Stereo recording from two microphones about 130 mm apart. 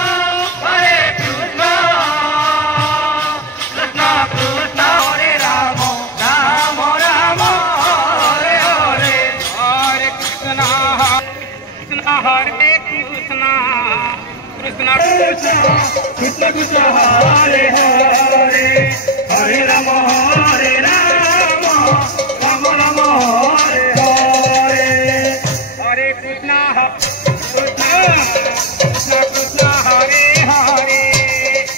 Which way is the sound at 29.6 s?
65° left (ahead or behind).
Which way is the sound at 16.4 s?
80° left.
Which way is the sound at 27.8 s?
90° left.